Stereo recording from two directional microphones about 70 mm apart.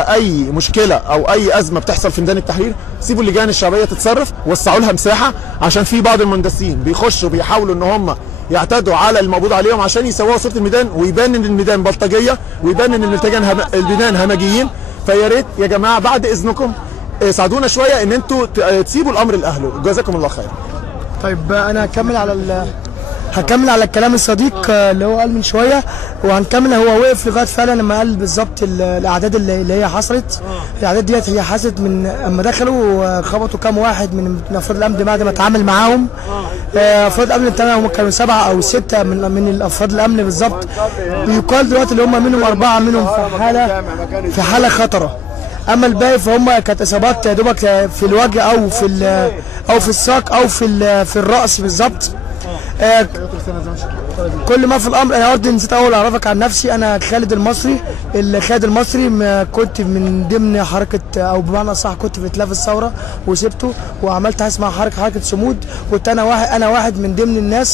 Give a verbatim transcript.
اي مشكله او اي ازمه بتحصل في ميدان التحرير سيبوا اللجان الشعبيه تتصرف، وسعوا لها مساحه، عشان في بعض المندسين بيخشوا بيحاولوا ان هم يعتدوا على المقبوض عليهم عشان يسووا صوره الميدان ويبان ان الميدان بلطجيه ويبان ان الميدان همجيين. فيا ريت يا جماعه بعد اذنكم ساعدونا شويه ان انتوا تسيبوا الامر لاهله، جزاكم الله خير. طيب انا هكمل على ال هكمل على الكلام الصديق اللي هو قال من شويه، وهنكمل. هو وقف لغايه فعلا لما قال بالظبط الاعداد اللي هي حصلت. الاعداد ديت هي حصلت من اما دخلوا خبطوا كام واحد من افراد الامن بعد ما اتعامل معاهم. افراد الامن بتاعنا هم كانوا سبعه او سته من من افراد الامن بالظبط. بيقال دلوقتي اللي هم منهم اربعه منهم في حاله في حاله خطره، اما الباقي فهم كانت اصابات يا دوبك في الوجه او في او في الساق او في في الراس بالظبط. آه كل ما في الامر. انا برضه نسيت اول اعرفك عن نفسي، انا خالد المصري. خالد المصري كنت من ضمن حركه او بمعنى صح كنت في ائتلاف الثوره وسبته وعملت حاجه اسمها حركه حركه صمود. كنت انا واحد انا واحد من ضمن الناس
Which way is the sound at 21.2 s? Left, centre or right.
Centre.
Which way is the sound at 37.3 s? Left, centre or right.
Left.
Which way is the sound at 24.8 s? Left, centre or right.
Left.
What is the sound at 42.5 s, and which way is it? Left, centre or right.
A man's voice, left.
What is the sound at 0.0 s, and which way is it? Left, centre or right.
A man's voice, left.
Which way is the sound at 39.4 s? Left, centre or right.
Left.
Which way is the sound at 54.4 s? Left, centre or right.
Left.